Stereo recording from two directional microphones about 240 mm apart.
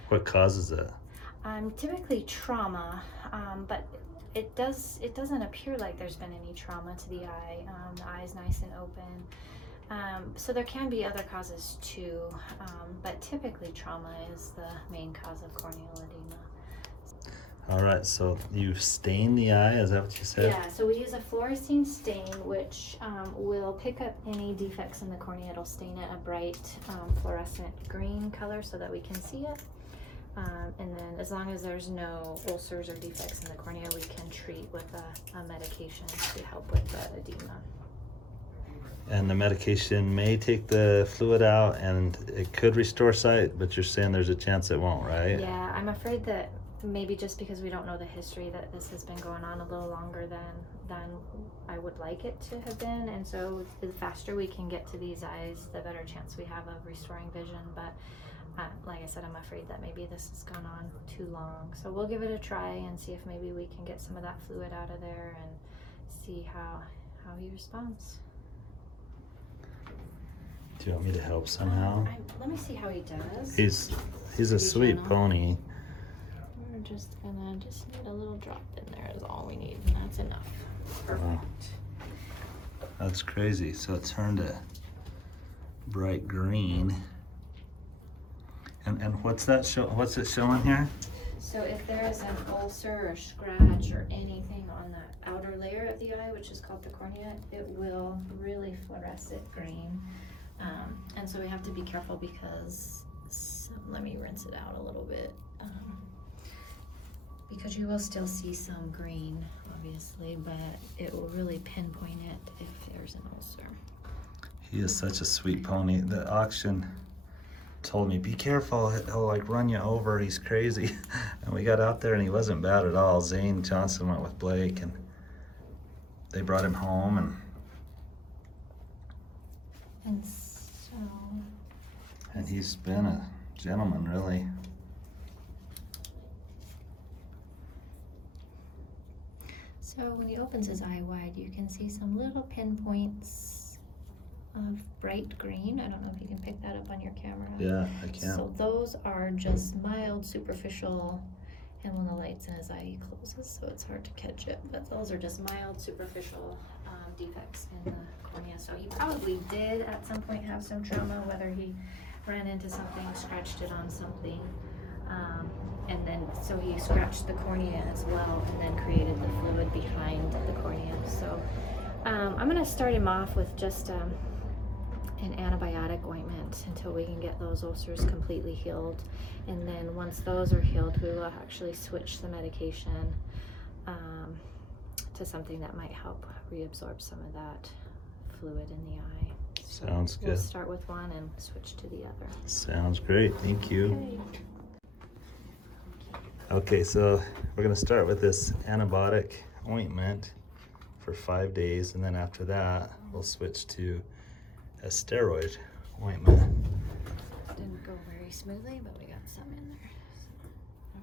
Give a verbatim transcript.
What causes that? Um, typically trauma, um, but it does it doesn't appear like there's been any trauma to the eye. Um, the eye is nice and open. Um, so there can be other causes too, um, but typically trauma is the main cause of corneal edema. All right, so you stain the eye, is that what you said? Yeah, so we use a fluorescein stain, which um, will pick up any defects in the cornea. It'll stain it a bright um, fluorescent green color so that we can see it. Um, and then as long as there's no ulcers or defects in the cornea, we can treat with a, a medication to help with the edema. And the medication may take the fluid out and it could restore sight, but you're saying there's a chance it won't, right? Yeah, I'm afraid that maybe just because we don't know the history, that this has been going on a little longer than than I would like it to have been, and so the faster we can get to these eyes, the better chance we have of restoring vision. But uh, like I said, I'm afraid that maybe this has gone on too long, so we'll give it a try and see if maybe we can get some of that fluid out of there and see how how he responds. Do you want me to help somehow? Um, I, let me see how he does. He's he's a sweet gentle. pony. We're just gonna just need a little drop in there is all we need, and that's enough. Perfect. Wow. That's crazy. So it turned a bright green. And and what's that show? What's it showing here? So if there is an ulcer or scratch or anything on the outer layer of the eye, which is called the cornea, it will really fluoresce it green. Um, and so we have to be careful because, some, let me rinse it out a little bit, um, because you will still see some green, obviously, but it will really pinpoint it if there's an ulcer. He is such a sweet pony. The auction told me, be careful, he'll like run you over, he's crazy. And we got out there and he wasn't bad at all. Zane Johnson went with Blake and they brought him home. And and so and he's been a gentleman, really. So when he opens his eye wide, you can see some little pinpoints of bright green. I don't know if you can pick that up on your camera. Yeah, I can. So those are just mild, superficial, and when the light's in his eye, he closes, so it's hard to catch it. But those are just mild, superficial um, defects in the cornea. So he probably did at some point have some trauma, whether he ran into something, scratched it on something, um, and then so he scratched the cornea as well, and then created the fluid behind the cornea. So um, I'm going to start him off with just um, an antibiotic ointment until we can get those ulcers completely healed, and then once those are healed, we will actually switch the medication um, to something that might help reabsorb some of that fluid in the eye. So sounds good. We'll start with one and switch to the other. Sounds great. Thank you. Okay, okay, so we're going to start with this antibiotic ointment for five days, and then after that, we'll switch to a steroid ointment. Didn't go very smoothly, but we got some in there.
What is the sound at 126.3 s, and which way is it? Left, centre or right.
Speech, centre.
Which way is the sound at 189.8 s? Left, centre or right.
Centre.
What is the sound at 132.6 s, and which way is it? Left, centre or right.
Speech, centre.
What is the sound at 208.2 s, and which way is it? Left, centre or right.
Speech, left.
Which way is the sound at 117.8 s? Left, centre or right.
Centre.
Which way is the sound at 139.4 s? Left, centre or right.
Left.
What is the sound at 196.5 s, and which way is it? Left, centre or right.
Speech, centre.